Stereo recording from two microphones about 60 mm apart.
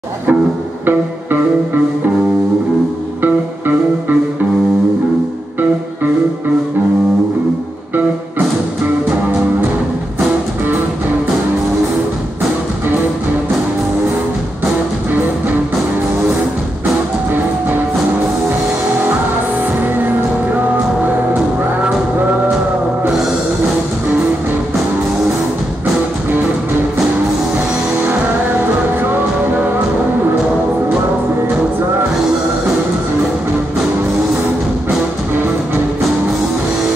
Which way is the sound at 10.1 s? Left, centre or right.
Right.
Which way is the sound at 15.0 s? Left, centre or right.
Right.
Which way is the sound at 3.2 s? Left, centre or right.
Right.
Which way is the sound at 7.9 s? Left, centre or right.
Right.